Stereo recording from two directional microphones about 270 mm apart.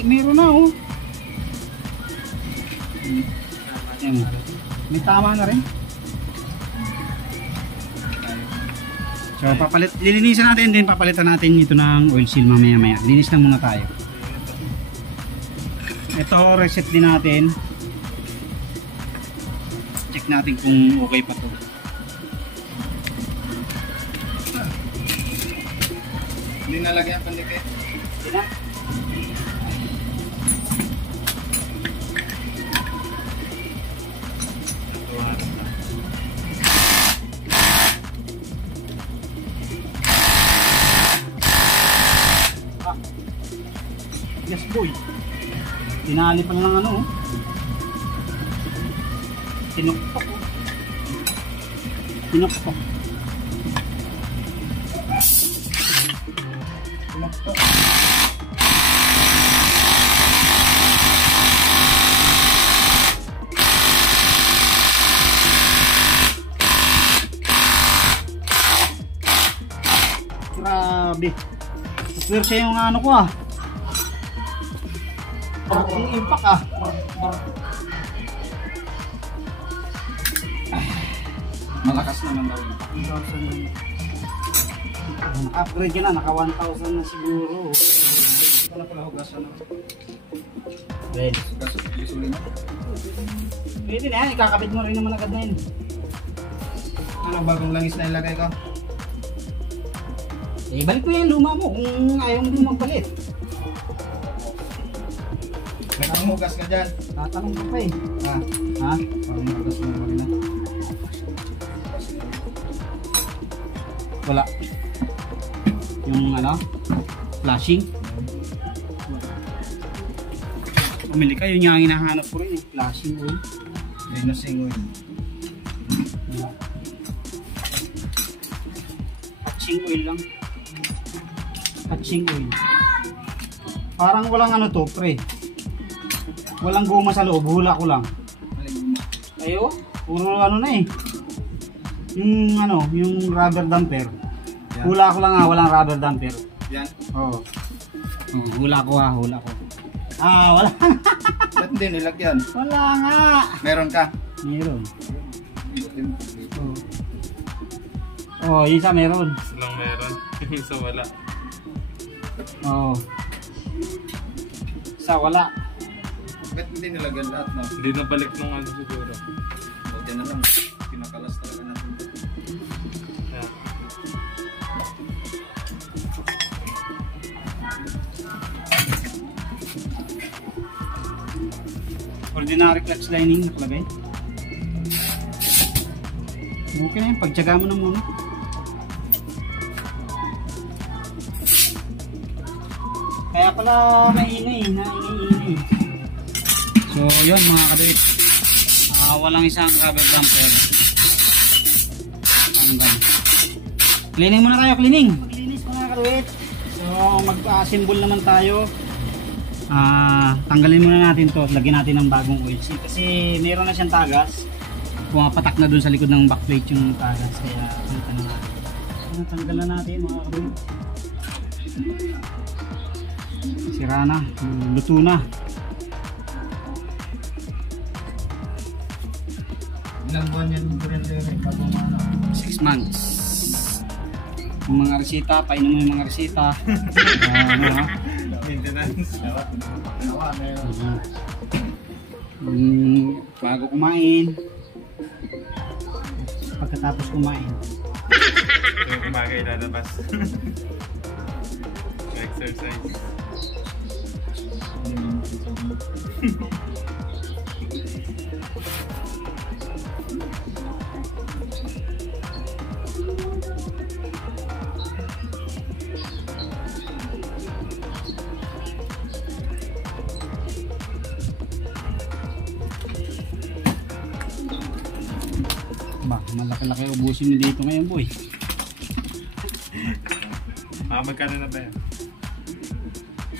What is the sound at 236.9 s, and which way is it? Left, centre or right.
Speech, centre.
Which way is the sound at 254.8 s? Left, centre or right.
Centre.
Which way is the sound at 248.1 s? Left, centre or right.
Centre.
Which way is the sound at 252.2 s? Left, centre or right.
Centre.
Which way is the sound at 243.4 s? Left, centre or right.
Right.